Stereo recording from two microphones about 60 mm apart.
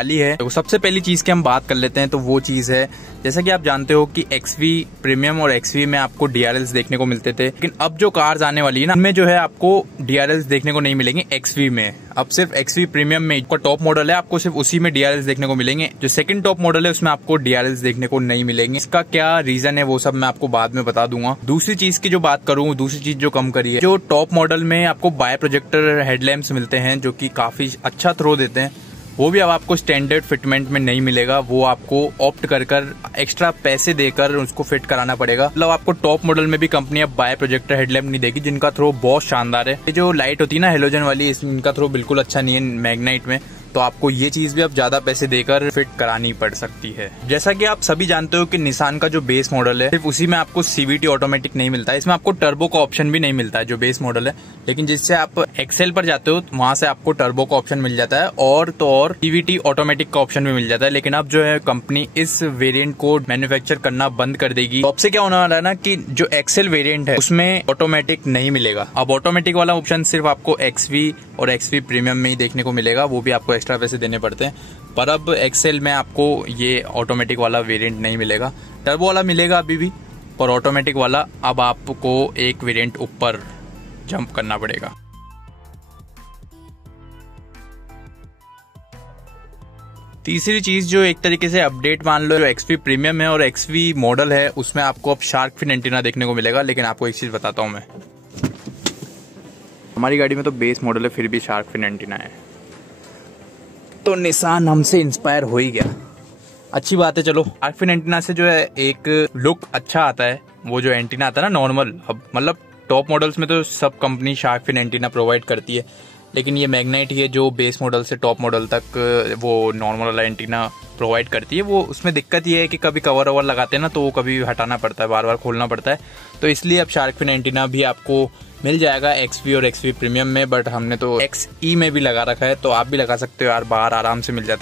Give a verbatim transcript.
खाली है। तो सबसे पहली चीज की हम बात कर लेते हैं, तो वो चीज है जैसा कि आप जानते हो कि एक्सवी प्रीमियम और एक्सवी में आपको डीआरएल्स देखने को मिलते थे, लेकिन अब जो कार्स आने वाली है ना उनमें जो है आपको डीआरएल्स देखने को नहीं मिलेंगे एक्सवी में। अब सिर्फ एक्सवी प्रीमियम में जो टॉप मॉडल है आपको सिर्फ उसी में डीआरएल्स देखने को मिलेंगे। जो सेकंड टॉप मॉडल है उसमें आपको डीआरएल्स देखने को नहीं मिलेंगे। इसका क्या रीजन है वो सब मैं आपको बाद में बता दूंगा। दूसरी चीज की जो बात करूं, दूसरी चीज जो कम करी है, जो टॉप मॉडल में आपको बाय प्रोजेक्टर हेडलैम्प्स मिलते हैं जो कि काफी अच्छा थ्रो देते हैं, वो भी अब आपको स्टैंडर्ड फिटमेंट में नहीं मिलेगा। वो आपको ऑप्ट कर कर एक्स्ट्रा पैसे देकर उसको फिट कराना पड़ेगा। मतलब आपको टॉप मॉडल में भी कंपनी अब बाय प्रोजेक्टर हेडलैम्प नहीं देगी, जिनका थ्रो बहुत शानदार है। ये जो लाइट होती है ना हेलोजन वाली, इनका थ्रो बिल्कुल अच्छा नहीं है मैग्नाइट में, तो आपको ये चीज भी अब ज्यादा पैसे देकर फिट करानी पड़ सकती है। जैसा कि आप सभी जानते हो कि निसान का जो बेस मॉडल है सिर्फ उसी में आपको सीवीटी ऑटोमेटिक नहीं मिलता है, इसमें आपको टर्बो का ऑप्शन भी नहीं मिलता है जो बेस मॉडल है। लेकिन जिससे आप एक्सेल पर जाते हो वहां से आपको टर्बो का ऑप्शन मिल जाता है और तो और सीवीटी ऑटोमेटिक का ऑप्शन भी मिल जाता है। लेकिन अब जो है कंपनी इस वेरिएंट को मैन्युफैक्चर करना बंद कर देगी। तो अब से क्या होने वाला है ना कि जो एक्सेल वेरिएंट है उसमें ऑटोमेटिक नहीं मिलेगा। अब ऑटोमेटिक वाला ऑप्शन सिर्फ आपको एक्सवी और एक्सवी प्रीमियम में ही देखने को मिलेगा, वो भी आपको एक्स्ट्रा पैसे देने पड़ते हैं। पर अब एक्सेल में आपको ये ऑटोमेटिक वाला वेरिएंट नहीं मिलेगा। टर्बो वाला मिलेगा अभी भी, पर ऑटोमेटिक वाला अब आपको एक वेरिएंट ऊपर जंप करना पड़ेगा। तीसरी चीज जो एक तरीके से अपडेट मान लो, जो एक्सवी प्रीमियम है और एक्सवी मॉडल है उसमें आपको अब शार्क फिन एंटीना देखने को मिलेगा। लेकिन आपको एक चीज बताता हूं मैं, हमारी गाड़ी में तो बेस मॉडल है फिर भी शार्क फिन एंटीना है, तो निसान हमसे इंस्पायर हो ही गया। अच्छी बात है। चलो शार्क फिन एंटीना से जो है एक लुक अच्छा आता है। वो जो एंटीना आता है ना नॉर्मल, अब मतलब टॉप मॉडल्स में तो सब company shark fin antenna provide करती है, लेकिन ये मैग्नाइट ही है जो बेस मॉडल से टॉप मॉडल तक वो नॉर्मल वाला एंटीना प्रोवाइड करती है। वो उसमें दिक्कत ये है कि कभी कवर ओवर लगाते हैं ना तो वो कभी हटाना पड़ता है, बार बार खोलना पड़ता है। तो इसलिए अब शार्क फिन एंटीना भी आपको मिल जाएगा एक्सवी और एक्सवी प्रीमियम में, बट हमने तो एक्स ई में भी लगा रखा है, तो आप भी लगा सकते हो यार, बाहर आराम से मिल जाता है।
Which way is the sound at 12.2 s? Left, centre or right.
Left.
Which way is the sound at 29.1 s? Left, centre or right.
Left.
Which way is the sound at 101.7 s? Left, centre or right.
Left.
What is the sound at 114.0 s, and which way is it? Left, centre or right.
Speech, centre.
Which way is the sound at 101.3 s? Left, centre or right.
Left.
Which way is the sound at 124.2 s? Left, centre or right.
Left.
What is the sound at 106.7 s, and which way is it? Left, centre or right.
Speech, left.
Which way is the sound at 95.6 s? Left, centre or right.
Left.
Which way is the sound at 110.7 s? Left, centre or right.
Left.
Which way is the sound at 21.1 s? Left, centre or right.
Left.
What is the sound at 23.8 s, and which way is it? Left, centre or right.
Speech, left.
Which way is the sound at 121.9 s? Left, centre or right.
Left.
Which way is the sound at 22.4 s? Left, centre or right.
Centre.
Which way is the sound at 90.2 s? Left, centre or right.
Left.